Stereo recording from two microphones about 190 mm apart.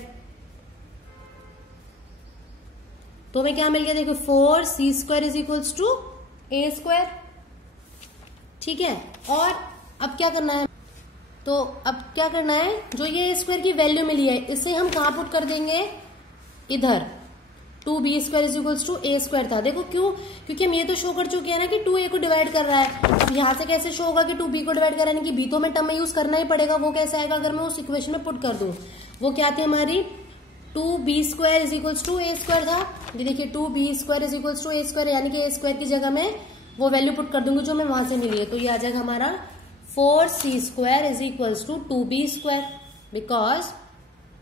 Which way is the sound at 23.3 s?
25° left (ahead or behind).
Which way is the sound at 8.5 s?
30° left (ahead or behind).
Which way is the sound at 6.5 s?
50° left (ahead or behind).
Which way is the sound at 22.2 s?
25° left (ahead or behind).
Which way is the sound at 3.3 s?
30° left (ahead or behind).